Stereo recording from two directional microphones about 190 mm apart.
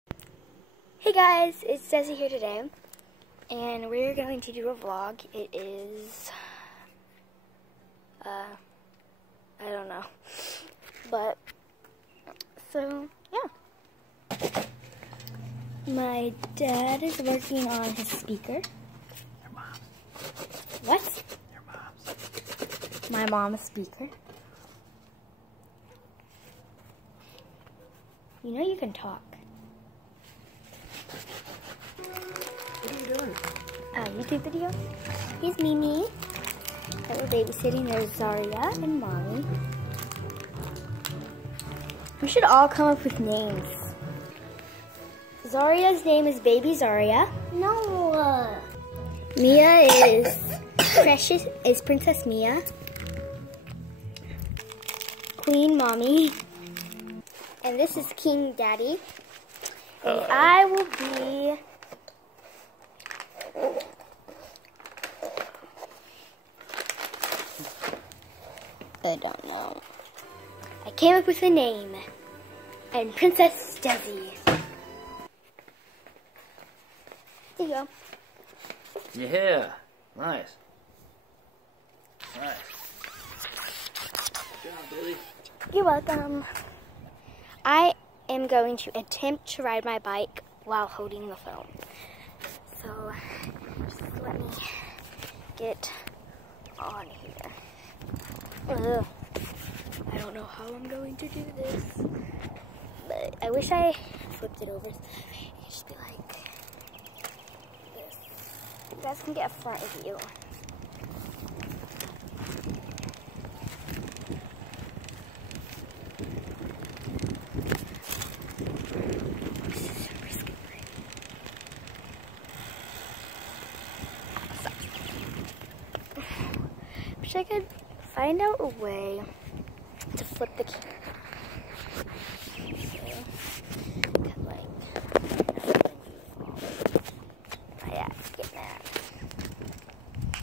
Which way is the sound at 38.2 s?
15° left (ahead or behind).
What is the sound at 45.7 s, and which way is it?
A woman's voice, 30° left (ahead or behind).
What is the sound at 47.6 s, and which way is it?
Speech, 15° right (ahead or behind).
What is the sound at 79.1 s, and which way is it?
Speech, 25° right (ahead or behind).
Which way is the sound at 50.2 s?
Centre (ahead or behind).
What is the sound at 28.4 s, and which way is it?
A woman's voice, 35° left (ahead or behind).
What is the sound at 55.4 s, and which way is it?
Speech, 30° left (ahead or behind).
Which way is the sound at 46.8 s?
40° left (ahead or behind).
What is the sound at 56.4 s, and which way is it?
Music, 35° right (ahead or behind).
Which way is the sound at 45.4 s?
15° left (ahead or behind).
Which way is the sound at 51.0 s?
55° left (ahead or behind).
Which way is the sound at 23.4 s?
10° left (ahead or behind).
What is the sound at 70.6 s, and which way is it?
A woman's voice, centre (ahead or behind).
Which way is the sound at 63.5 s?
Centre (ahead or behind).